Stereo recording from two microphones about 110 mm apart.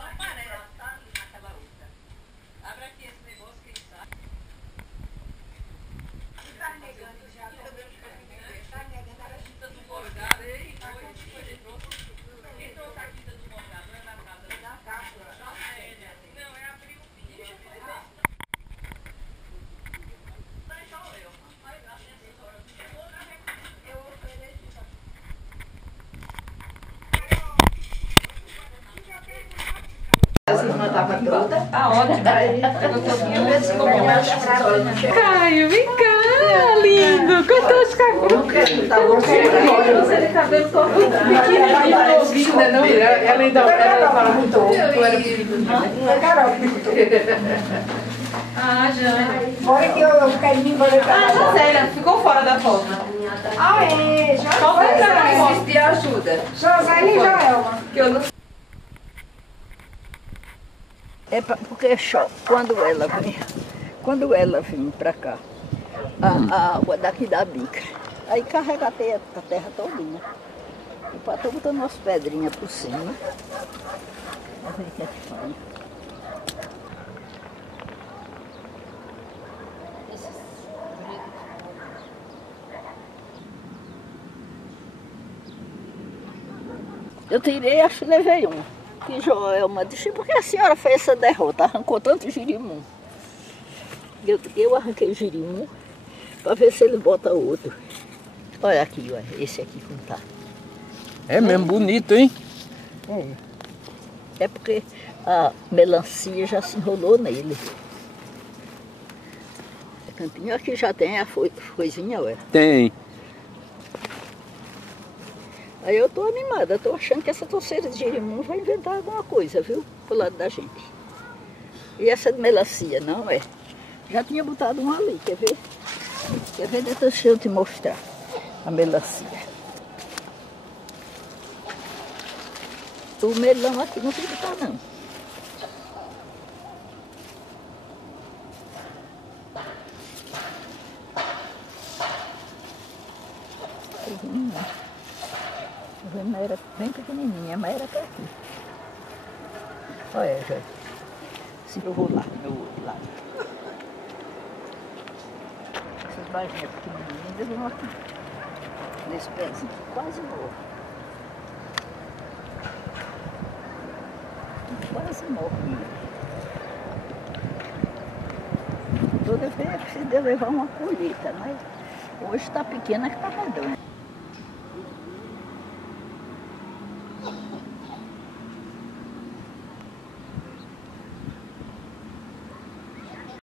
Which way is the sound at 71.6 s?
10° right (ahead or behind).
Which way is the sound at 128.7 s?
15° right (ahead or behind).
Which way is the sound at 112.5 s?
15° left (ahead or behind).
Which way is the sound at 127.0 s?
15° left (ahead or behind).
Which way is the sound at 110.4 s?
5° left (ahead or behind).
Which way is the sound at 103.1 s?
40° left (ahead or behind).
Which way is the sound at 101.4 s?
10° left (ahead or behind).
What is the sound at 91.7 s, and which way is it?
Speech, centre (ahead or behind).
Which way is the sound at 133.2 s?
Centre (ahead or behind).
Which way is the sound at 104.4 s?
5° left (ahead or behind).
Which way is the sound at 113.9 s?
Centre (ahead or behind).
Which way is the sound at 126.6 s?
25° left (ahead or behind).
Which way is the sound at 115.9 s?
5° right (ahead or behind).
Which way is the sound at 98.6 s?
Centre (ahead or behind).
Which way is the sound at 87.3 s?
15° left (ahead or behind).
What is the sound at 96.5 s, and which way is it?
Speech, 5° left (ahead or behind).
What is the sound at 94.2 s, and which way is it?
Speech, 5° right (ahead or behind).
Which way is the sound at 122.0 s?
10° left (ahead or behind).